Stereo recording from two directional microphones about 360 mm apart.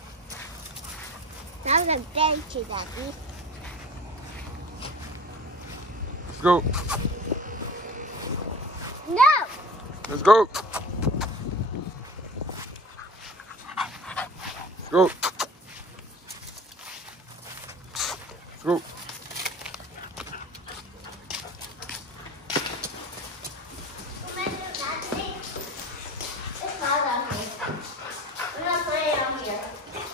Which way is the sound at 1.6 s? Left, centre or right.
Centre.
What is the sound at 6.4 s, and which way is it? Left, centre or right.
Speech, centre.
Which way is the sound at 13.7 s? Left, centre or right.
Centre.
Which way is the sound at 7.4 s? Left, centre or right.
Right.